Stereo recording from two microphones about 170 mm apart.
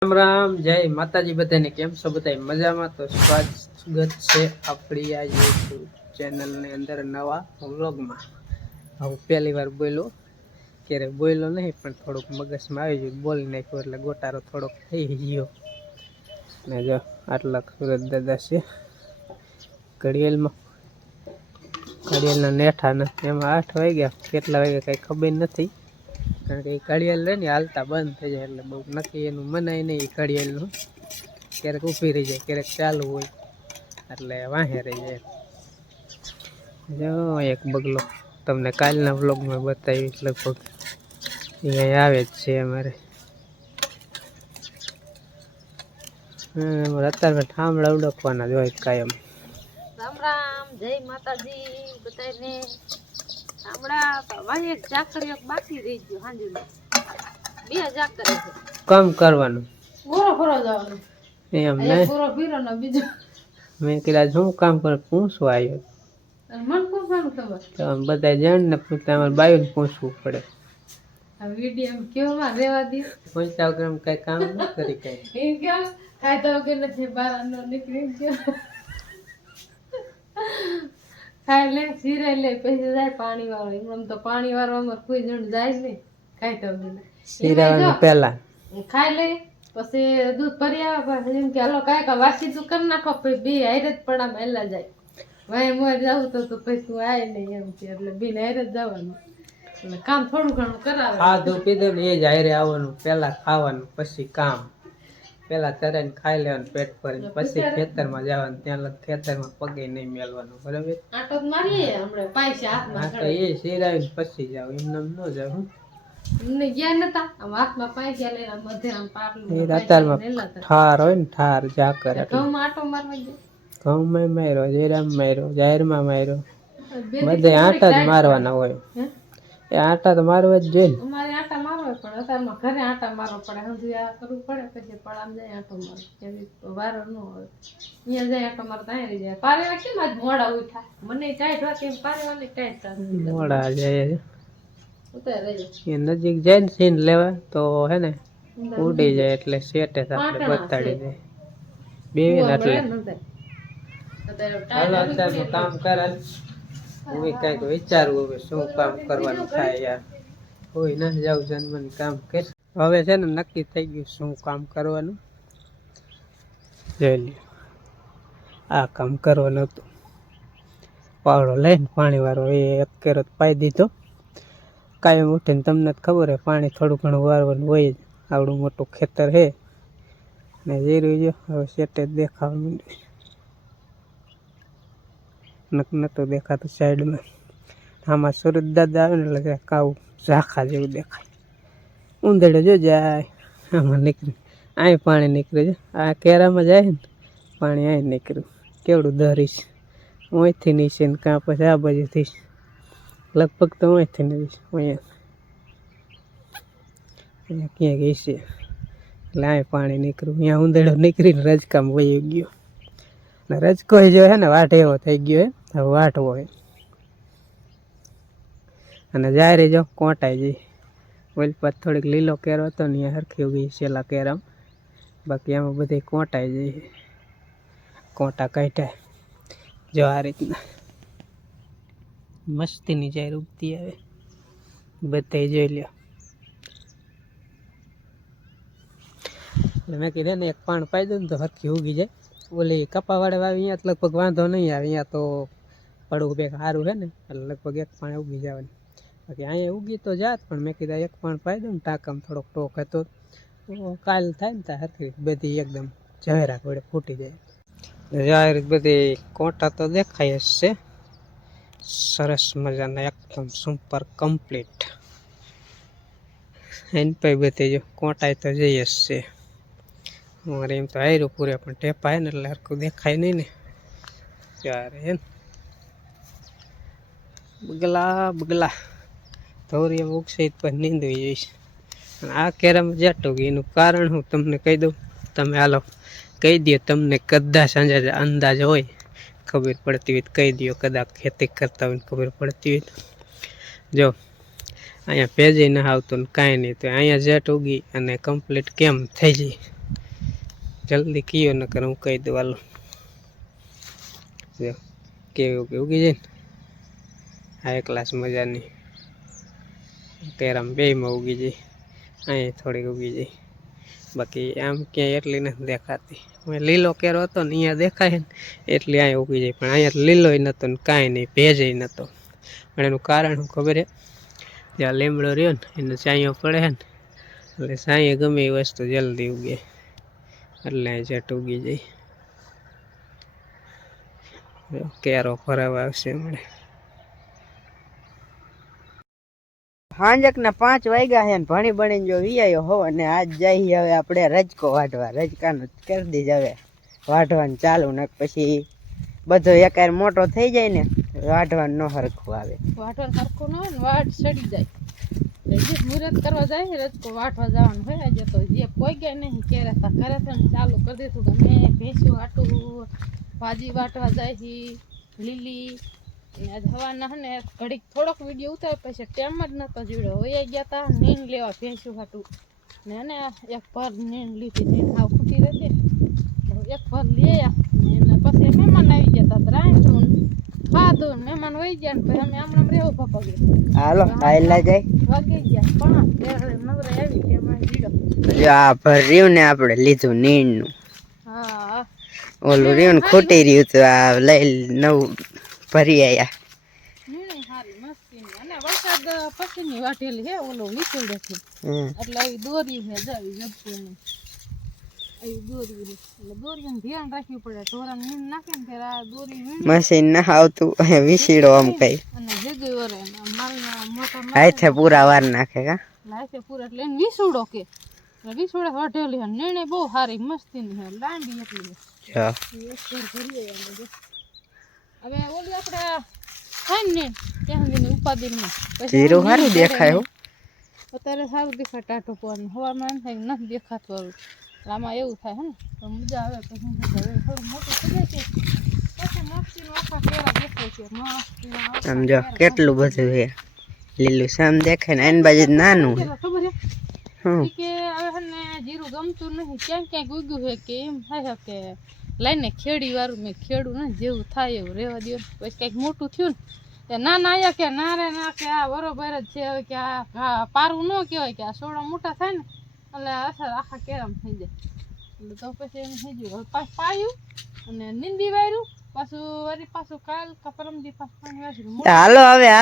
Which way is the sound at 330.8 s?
10° left (ahead or behind).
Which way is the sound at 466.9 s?
Centre (ahead or behind).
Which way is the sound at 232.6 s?
5° right (ahead or behind).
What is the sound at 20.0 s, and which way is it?
Speech, 20° right (ahead or behind).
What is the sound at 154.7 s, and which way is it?
Speech, 35° left (ahead or behind).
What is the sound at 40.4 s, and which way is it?
Stir, 90° right.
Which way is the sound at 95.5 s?
10° left (ahead or behind).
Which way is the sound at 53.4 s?
5° left (ahead or behind).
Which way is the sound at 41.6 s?
10° left (ahead or behind).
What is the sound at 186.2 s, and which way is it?
A man's voice, 10° right (ahead or behind).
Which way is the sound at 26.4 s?
20° left (ahead or behind).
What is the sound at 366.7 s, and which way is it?
Speech, 50° left (ahead or behind).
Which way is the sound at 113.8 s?
5° left (ahead or behind).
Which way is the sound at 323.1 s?
Centre (ahead or behind).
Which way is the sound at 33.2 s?
40° left (ahead or behind).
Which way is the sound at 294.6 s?
Centre (ahead or behind).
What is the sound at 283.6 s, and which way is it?
Speech, 10° left (ahead or behind).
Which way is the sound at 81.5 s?
5° left (ahead or behind).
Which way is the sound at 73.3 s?
25° left (ahead or behind).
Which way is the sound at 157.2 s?
25° left (ahead or behind).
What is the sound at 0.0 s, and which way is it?
Speech, 15° left (ahead or behind).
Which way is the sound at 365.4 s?
40° left (ahead or behind).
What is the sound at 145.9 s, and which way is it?
Speech, 10° left (ahead or behind).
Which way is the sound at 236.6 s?
10° right (ahead or behind).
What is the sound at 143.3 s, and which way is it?
Speech, centre (ahead or behind).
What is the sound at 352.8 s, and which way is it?
Speech, 35° left (ahead or behind).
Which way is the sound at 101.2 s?
30° left (ahead or behind).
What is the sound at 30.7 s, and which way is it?
Mechanisms, 50° left (ahead or behind).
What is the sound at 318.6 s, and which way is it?
Speech, centre (ahead or behind).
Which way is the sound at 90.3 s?
15° left (ahead or behind).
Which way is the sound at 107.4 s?
30° left (ahead or behind).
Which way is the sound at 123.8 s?
20° right (ahead or behind).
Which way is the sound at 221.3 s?
5° left (ahead or behind).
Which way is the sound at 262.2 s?
25° left (ahead or behind).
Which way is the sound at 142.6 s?
80° right.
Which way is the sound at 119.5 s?
20° right (ahead or behind).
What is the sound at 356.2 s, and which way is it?
Speech, 25° left (ahead or behind).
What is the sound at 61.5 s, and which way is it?
A woman's voice, 5° right (ahead or behind).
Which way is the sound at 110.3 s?
10° left (ahead or behind).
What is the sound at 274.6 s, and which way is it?
Speech, 5° left (ahead or behind).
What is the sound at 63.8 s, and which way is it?
Speech, 10° right (ahead or behind).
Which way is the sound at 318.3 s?
10° right (ahead or behind).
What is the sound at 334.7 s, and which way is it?
Speech, 5° left (ahead or behind).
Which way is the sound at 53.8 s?
5° left (ahead or behind).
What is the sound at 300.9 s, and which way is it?
Speech, 5° left (ahead or behind).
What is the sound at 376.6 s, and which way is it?
Speech, 25° left (ahead or behind).